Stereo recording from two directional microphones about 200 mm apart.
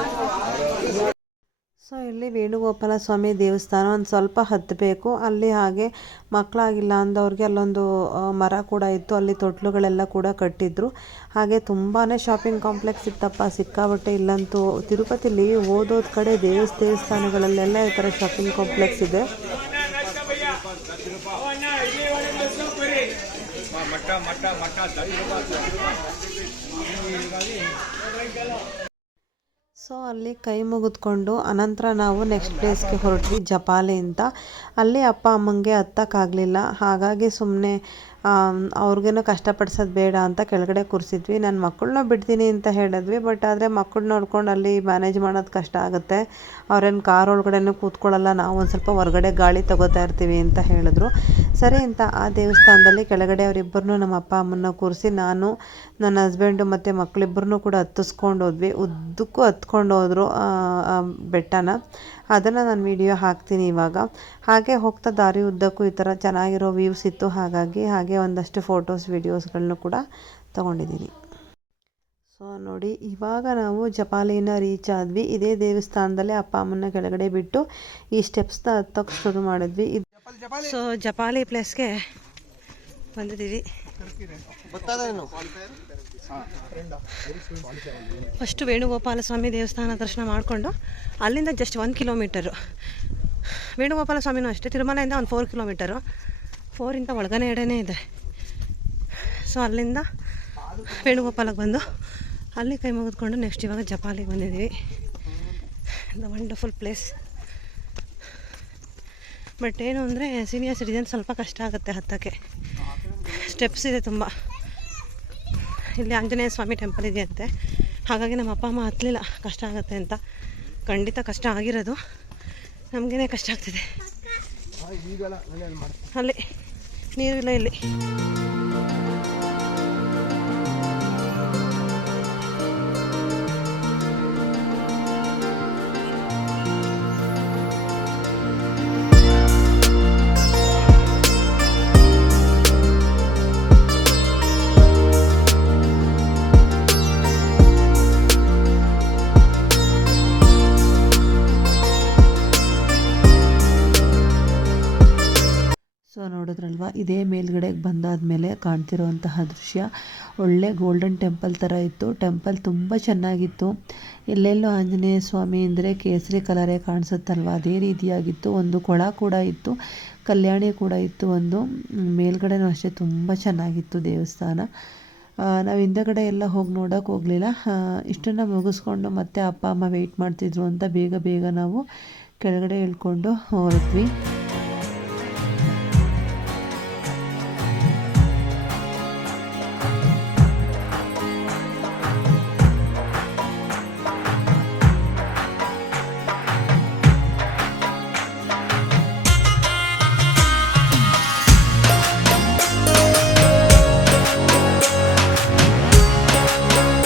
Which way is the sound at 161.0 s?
15° right (ahead or behind).